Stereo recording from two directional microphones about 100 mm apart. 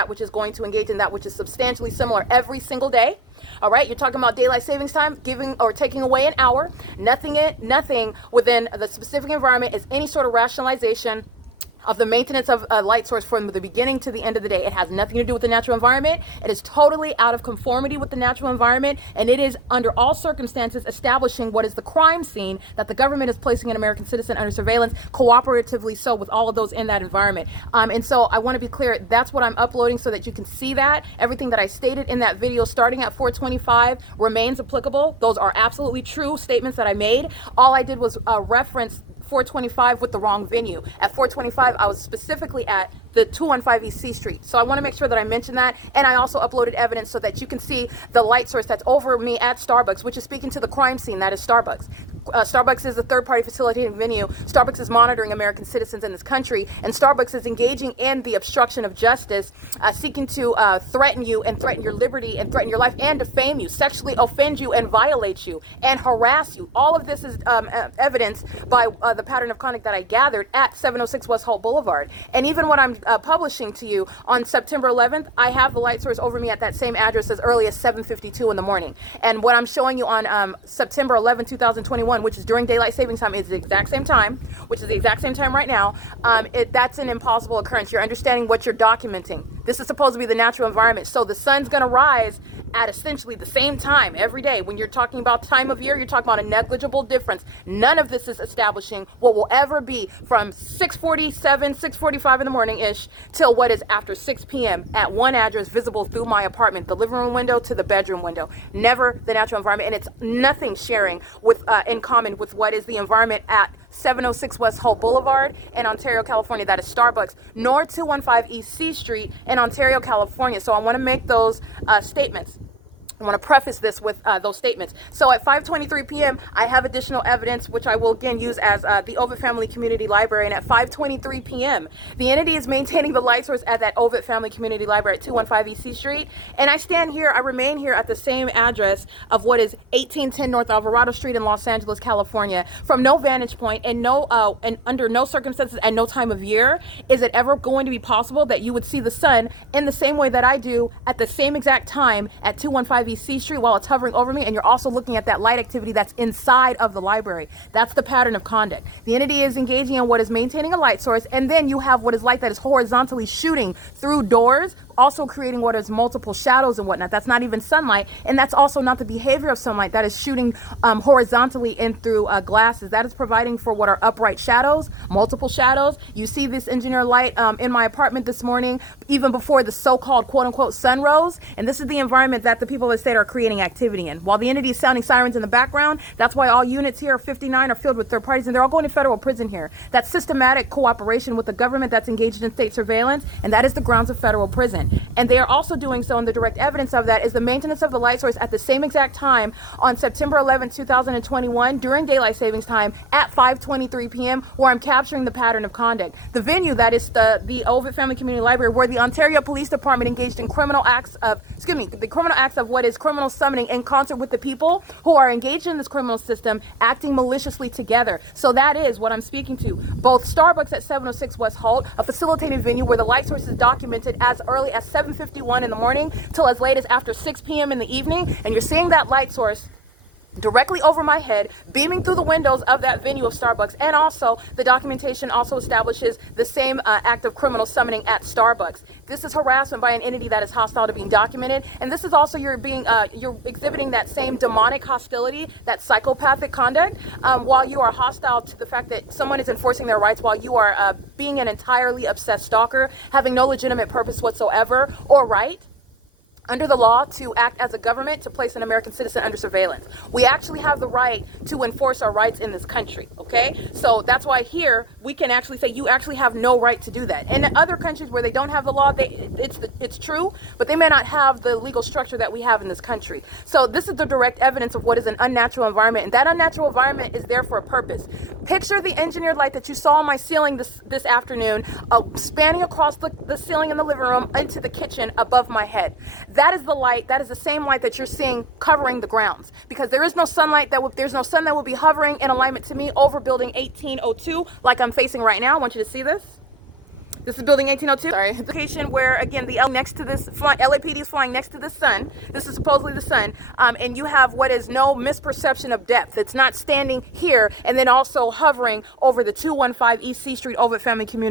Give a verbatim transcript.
which is going to engage in that which is substantially similar every single day. All right, you're talking about daylight savings time, giving or taking away an hour. Nothing, it, nothing within the specific environment is any sort of rationalization of the maintenance of a light source from the beginning to the end of the day. It has nothing to do with the natural environment. It is totally out of conformity with the natural environment, and it is under all circumstances establishing what is the crime scene that the government is placing an American citizen under surveillance, cooperatively so with all of those in that environment. Um, and so I want to be clear, that's what I'm uploading so that you can see that. Everything that I stated in that video starting at four twenty-five remains applicable. Those are absolutely true statements that I made. All I did was uh, reference four twenty-five with the wrong venue. At four twenty-five, I was specifically at the two one five East C Street. So I want to make sure that I mention that. And I also uploaded evidence so that you can see the light source that's over me at Starbucks, which is speaking to the crime scene. That is Starbucks. Uh, Starbucks is a third-party facilitating venue. Starbucks is monitoring American citizens in this country, and Starbucks is engaging in the obstruction of justice, uh, seeking to uh, threaten you and threaten your liberty and threaten your life and defame you, sexually offend you and violate you and harass you. All of this is um, uh, evidenced by uh, the pattern of conduct that I gathered at seven oh six West Holt Boulevard. And even what I'm uh, publishing to you on September eleventh, I have the light source over me at that same address as early as seven fifty-two in the morning. And what I'm showing you on um, September eleventh, two thousand twenty-one, which is during daylight savings time, is the exact same time, which is the exact same time right now. Um, it, that's an impossible occurrence. You're understanding what you're documenting. This is supposed to be the natural environment. So the sun's going to rise at essentially the same time every day. When you're talking about time of year, you're talking about a negligible difference. None of this is establishing what will ever be from six forty-seven, six forty-five in the morning-ish till what is after six p.m. at one address visible through my apartment, the living room window to the bedroom window. Never the natural environment, and it's nothing sharing with uh, in common with what is the environment at seven oh six West Holt Boulevard in Ontario, California. That is Starbucks, nor two one five East C Street in Ontario, California. So I want to make those uh, statements. I want to preface this with uh, those statements. So at five twenty-three p.m., I have additional evidence, which I will again use as uh, the Ovitt Family Community Library. And at five twenty-three p.m., the entity is maintaining the light source at that Ovitt Family Community Library at two one five East C Street. And I stand here, I remain here at the same address of what is eighteen ten North Alvarado Street in Los Angeles, California, from no vantage point and no uh, and under no circumstances and no time of year is it ever going to be possible that you would see the sun in the same way that I do at the same exact time at two one five East C Street while it's hovering over me, and you're also looking at that light activity that's inside of the library. That's the pattern of conduct. The entity is engaging in what is maintaining a light source, and then you have what is light that is horizontally shooting through doors, also creating what is multiple shadows and whatnot. That's not even sunlight, and that's also not the behavior of sunlight that is shooting um, horizontally in through uh, glasses. That is providing for what are upright shadows, multiple shadows. You see this engineer light um, in my apartment this morning, even before the so-called quote-unquote sun rose, and this is the environment that the people of the state are creating activity in. While the entity is sounding sirens in the background, that's why all units here are fifty-nine are filled with third parties, and they're all going to federal prison here. That's systematic cooperation with the government that's engaged in state surveillance, and that is the grounds of federal prison. And they are also doing so, and the direct evidence of that is the maintenance of the light source at the same exact time on September eleventh, two thousand twenty-one, during daylight savings time at five twenty-three p m, where I'm capturing the pattern of conduct. The venue, that is the, the Ovid Family Community Library, where the Ontario Police Department engaged in criminal acts of, excuse me, the criminal acts of what is criminal summoning in concert with the people who are engaged in this criminal system, acting maliciously together. So that is what I'm speaking to. Both Starbucks at seven oh six West Holt, a facilitated venue where the light source is documented as early as seven fifty-one in the morning till as late as after six p m in the evening, and you're seeing that light source directly over my head, beaming through the windows of that venue of Starbucks. And also, the documentation also establishes the same uh, act of criminal summoning at Starbucks. This is harassment by an entity that is hostile to being documented, and this is also you're being uh, you're exhibiting that same demonic hostility, that psychopathic conduct, um, while you are hostile to the fact that someone is enforcing their rights, while you are uh, being an entirely obsessed stalker, having no legitimate purpose whatsoever or right under the law to act as a government to place an American citizen under surveillance. We actually have the right to enforce our rights in this country, okay? So that's why here we can actually say you actually have no right to do that. In other countries where they don't have the law, they, it's the, it's true, but they may not have the legal structure that we have in this country. So this is the direct evidence of what is an unnatural environment, and that unnatural environment is there for a purpose. Picture the engineered light that you saw on my ceiling this, this afternoon, uh, spanning across the, the ceiling in the living room into the kitchen above my head. That is the light, that is the same light that you're seeing covering the grounds, because there is no sunlight that will, there's no sun that will be hovering in alignment to me over building eighteen oh two like I'm facing right now. I want you to see this. This is building eighteen oh two. Sorry. The location where, again, the L next to this, L A P D is flying next to the sun. This is supposedly the sun. Um, and you have what is no misperception of depth. It's not standing here and then also hovering over the two one five East C Street Ovid Family Community.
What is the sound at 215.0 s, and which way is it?
A woman's voice, 35° right (ahead or behind).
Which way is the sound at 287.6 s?
30° right (ahead or behind).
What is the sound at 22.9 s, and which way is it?
Speech, 45° right (ahead or behind).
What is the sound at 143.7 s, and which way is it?
A woman's voice, 55° right (ahead or behind).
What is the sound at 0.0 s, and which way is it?
A woman's voice, 45° right (ahead or behind).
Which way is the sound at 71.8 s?
40° right (ahead or behind).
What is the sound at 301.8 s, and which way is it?
Speech, 40° right (ahead or behind).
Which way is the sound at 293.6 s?
80° right.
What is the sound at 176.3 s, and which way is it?
Speech, 40° right (ahead or behind).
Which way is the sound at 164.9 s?
20° right (ahead or behind).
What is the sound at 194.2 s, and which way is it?
A woman's voice, 50° right (ahead or behind).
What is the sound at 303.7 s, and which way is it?
Speech, 25° right (ahead or behind).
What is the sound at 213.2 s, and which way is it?
A woman's voice, 35° right (ahead or behind).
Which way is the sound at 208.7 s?
30° right (ahead or behind).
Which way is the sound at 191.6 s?
35° right (ahead or behind).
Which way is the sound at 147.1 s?
50° right (ahead or behind).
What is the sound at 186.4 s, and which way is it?
Speech, 35° right (ahead or behind).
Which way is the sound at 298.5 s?
20° right (ahead or behind).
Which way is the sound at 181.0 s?
25° right (ahead or behind).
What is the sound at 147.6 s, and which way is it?
A woman's voice, 65° right (ahead or behind).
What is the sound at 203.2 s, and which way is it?
A woman's voice, 30° right (ahead or behind).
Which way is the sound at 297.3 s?
45° right (ahead or behind).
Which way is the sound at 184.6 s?
30° right (ahead or behind).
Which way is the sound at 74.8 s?
50° right (ahead or behind).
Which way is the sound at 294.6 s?
20° right (ahead or behind).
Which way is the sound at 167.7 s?
40° right (ahead or behind).